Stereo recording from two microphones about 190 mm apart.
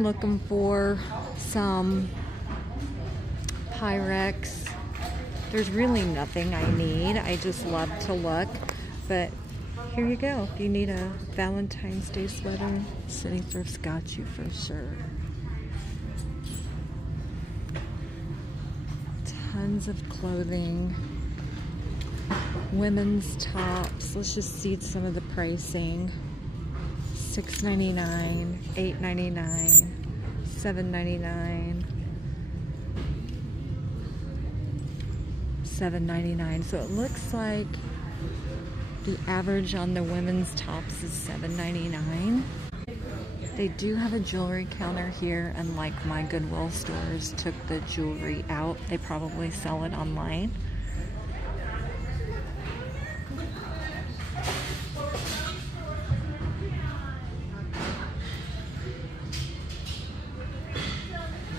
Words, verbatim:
Looking for some Pyrex. There's really nothing I need. I just love to look, but here you go. If you need a Valentine's Day sweater, City Thrift's got you for sure. Tons of clothing, women's tops. Let's just see some of the pricing. six ninety-nine, eight ninety-nine, seven ninety-nine, seven ninety-nine. So it looks like the average on the women's tops is seven ninety-nine. They do have a jewelry counter here, and like my Goodwill stores took the jewelry out, they probably sell it online.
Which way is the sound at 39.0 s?
20° left (ahead or behind).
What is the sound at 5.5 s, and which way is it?
Speech, 10° left (ahead or behind).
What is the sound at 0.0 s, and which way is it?
Speech, 20° left (ahead or behind).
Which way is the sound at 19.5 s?
15° left (ahead or behind).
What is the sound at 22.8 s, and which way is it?
Speech, 20° left (ahead or behind).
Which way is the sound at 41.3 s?
5° left (ahead or behind).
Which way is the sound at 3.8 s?
10° left (ahead or behind).